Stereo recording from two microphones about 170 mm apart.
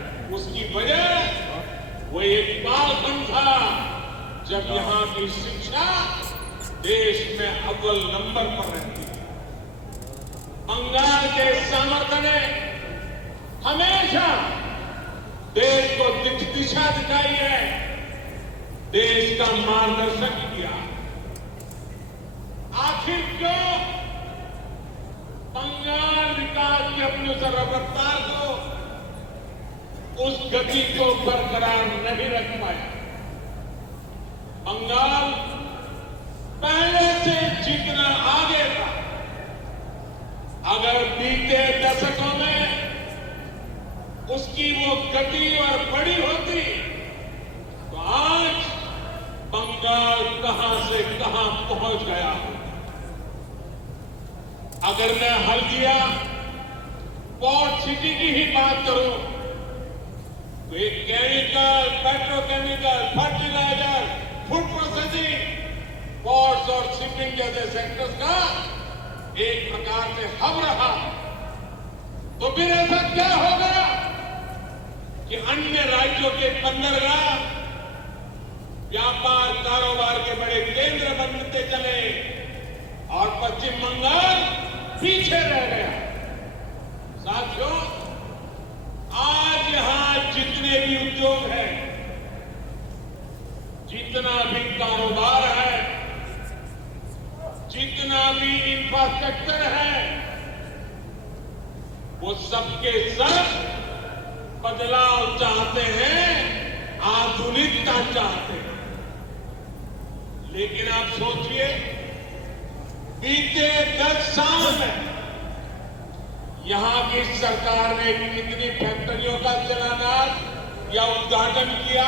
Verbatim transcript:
उसकी वजह वो एक बालपन था जब यहाँ की शिक्षा देश में अव्वल नंबर पर रहती है। बंगाल के सामर्थ्य ने हमेशा देश को दिशा दिखाई है, देश का मार्गदर्शन किया। आखिर क्यों बंगाल विकास की अपनी उस रफ्तार को, उस गति को बरकरार नहीं रख पाया? बंगाल पहले से जितना आगे था, अगर बीते दशकों में उसकी वो गति और बड़ी होती तो आज बंगाल कहां से कहां पहुंच गया। अगर मैं हल्दिया पोर्ट सिटी की ही बात करूं तो एक chemical, petrochemical, fertiliser, food processing, ports और शिपिंग जैसे सेक्टर्स का एक प्रकार से हब रहा। तो फिर ऐसा क्या होगा कि अन्य राज्यों के बंदरगाह व्यापार कारोबार के बड़े केंद्र बनते चले और पश्चिम बंगाल पीछे रह गया? साथियों, आज यहां जितने भी उद्योग हैं, जितना भी कारोबार है, जितना भी इंफ्रास्ट्रक्चर है, वो सबके सब बदलाव चाहते हैं, आधुनिकता चाहते हैं। लेकिन आप सोचिए, बीते दस साल में यहां की सरकार ने कितनी फैक्ट्रियों का शिलान्यास या उद्घाटन किया?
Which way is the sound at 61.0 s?
35° right (ahead or behind).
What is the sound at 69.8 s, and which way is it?
A man's voice, 35° right (ahead or behind).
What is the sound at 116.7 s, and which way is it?
Music, 35° right (ahead or behind).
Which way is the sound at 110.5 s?
35° right (ahead or behind).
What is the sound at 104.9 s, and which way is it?
Music, 35° right (ahead or behind).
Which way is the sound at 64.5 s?
35° right (ahead or behind).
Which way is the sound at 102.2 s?
35° right (ahead or behind).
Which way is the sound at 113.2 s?
35° right (ahead or behind).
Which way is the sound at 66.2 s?
35° right (ahead or behind).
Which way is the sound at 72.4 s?
35° right (ahead or behind).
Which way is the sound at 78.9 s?
40° right (ahead or behind).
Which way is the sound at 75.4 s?
35° right (ahead or behind).